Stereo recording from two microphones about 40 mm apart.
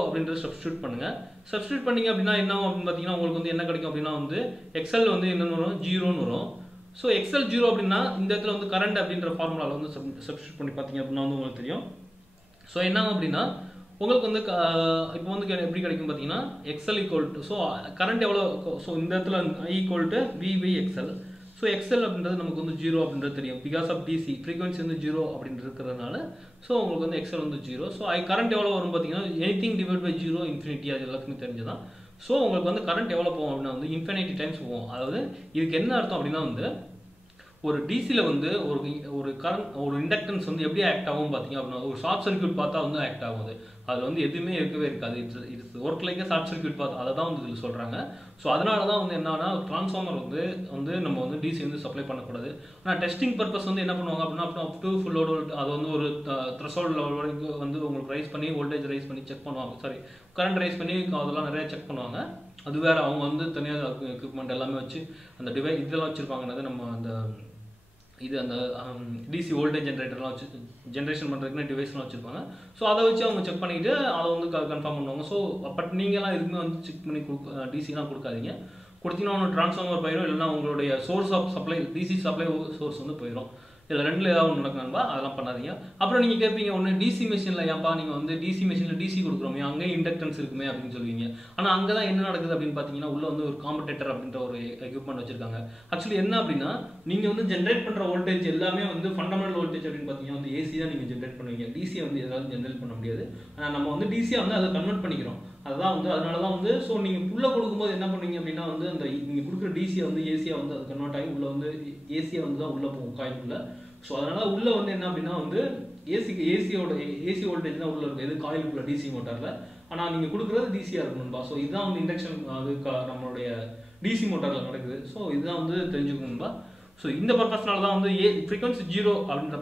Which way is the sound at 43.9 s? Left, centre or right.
Centre.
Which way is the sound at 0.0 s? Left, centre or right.
Centre.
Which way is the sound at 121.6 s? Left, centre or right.
Centre.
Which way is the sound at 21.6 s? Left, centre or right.
Centre.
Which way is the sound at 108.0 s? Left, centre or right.
Centre.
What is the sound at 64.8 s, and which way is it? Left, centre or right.
A man's voice, centre.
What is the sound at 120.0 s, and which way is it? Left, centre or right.
A man's voice, centre.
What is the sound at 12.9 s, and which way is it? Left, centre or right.
A man's voice, centre.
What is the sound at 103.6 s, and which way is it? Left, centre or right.
A man's voice, centre.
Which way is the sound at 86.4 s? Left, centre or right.
Centre.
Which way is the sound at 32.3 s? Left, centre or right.
Centre.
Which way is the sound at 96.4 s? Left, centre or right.
Centre.